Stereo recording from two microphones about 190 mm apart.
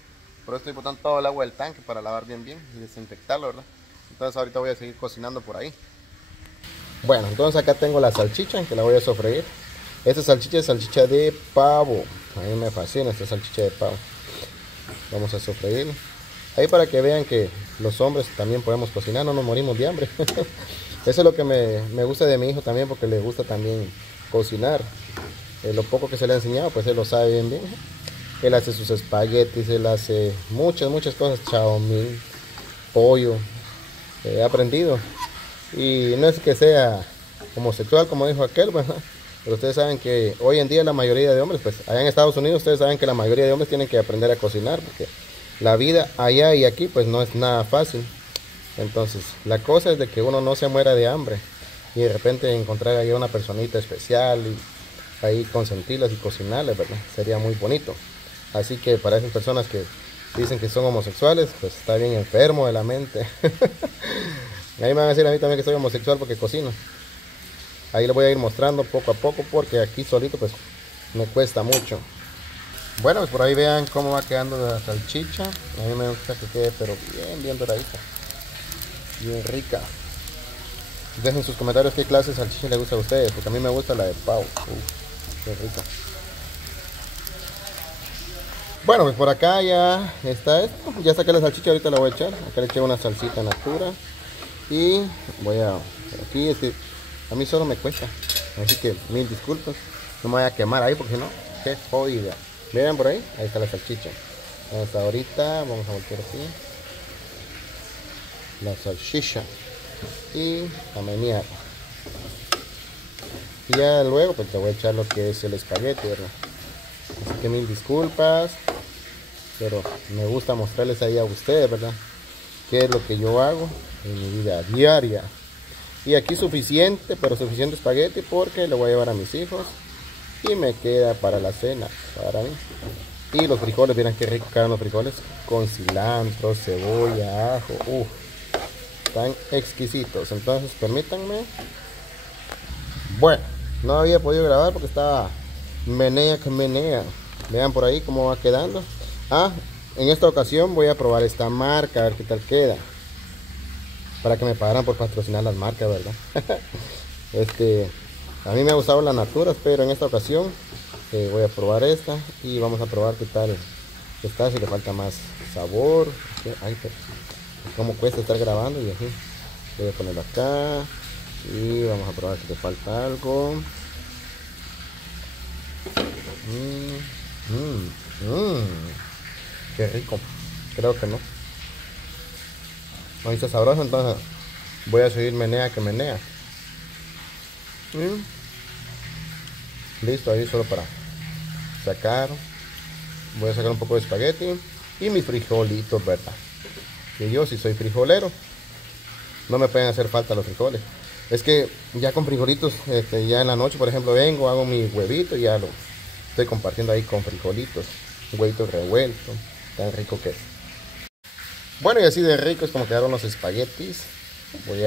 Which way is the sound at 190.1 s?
10° left (ahead or behind).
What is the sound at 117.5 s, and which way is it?
Speech, 10° left (ahead or behind).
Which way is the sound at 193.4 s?
10° left (ahead or behind).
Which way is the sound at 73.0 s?
5° left (ahead or behind).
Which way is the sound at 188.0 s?
15° left (ahead or behind).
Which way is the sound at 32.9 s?
25° left (ahead or behind).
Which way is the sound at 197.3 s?
10° left (ahead or behind).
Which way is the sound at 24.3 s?
15° left (ahead or behind).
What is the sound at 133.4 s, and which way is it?
Speech, 15° left (ahead or behind).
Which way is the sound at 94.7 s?
15° left (ahead or behind).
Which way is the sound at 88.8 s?
Centre (ahead or behind).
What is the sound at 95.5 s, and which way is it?
Speech, 15° left (ahead or behind).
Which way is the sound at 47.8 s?
5° left (ahead or behind).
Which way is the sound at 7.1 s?
20° left (ahead or behind).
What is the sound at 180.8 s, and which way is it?
Speech, 15° left (ahead or behind).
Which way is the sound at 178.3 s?
15° left (ahead or behind).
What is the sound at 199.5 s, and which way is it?
Speech, 10° left (ahead or behind).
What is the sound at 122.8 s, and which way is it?
Speech, 15° left (ahead or behind).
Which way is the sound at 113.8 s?
20° left (ahead or behind).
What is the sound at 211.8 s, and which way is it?
Speech, centre (ahead or behind).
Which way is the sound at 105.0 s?
20° left (ahead or behind).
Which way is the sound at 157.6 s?
20° left (ahead or behind).